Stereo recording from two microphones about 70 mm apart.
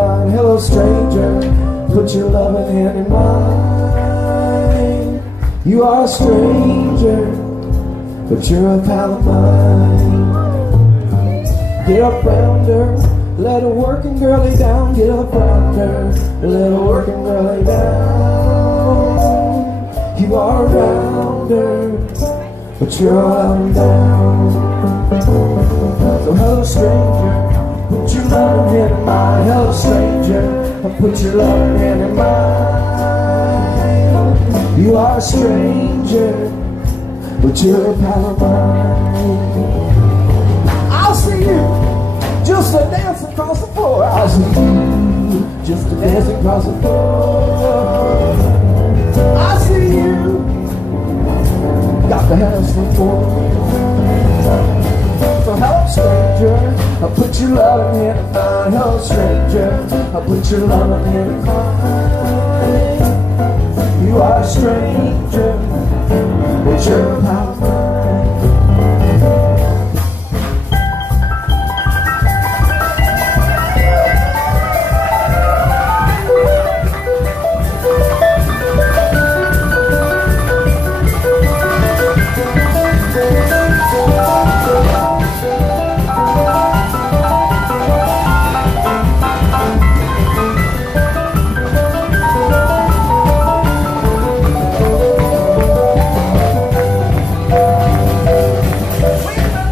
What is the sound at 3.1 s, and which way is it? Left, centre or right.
Music, left.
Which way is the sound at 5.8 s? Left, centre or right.
Left.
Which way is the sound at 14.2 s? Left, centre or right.
Left.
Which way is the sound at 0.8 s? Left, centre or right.
Left.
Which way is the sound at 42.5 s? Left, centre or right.
Left.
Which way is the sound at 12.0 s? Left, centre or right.
Left.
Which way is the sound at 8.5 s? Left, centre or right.
Left.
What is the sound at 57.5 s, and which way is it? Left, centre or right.
Music, left.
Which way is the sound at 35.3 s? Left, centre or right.
Left.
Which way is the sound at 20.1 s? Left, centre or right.
Left.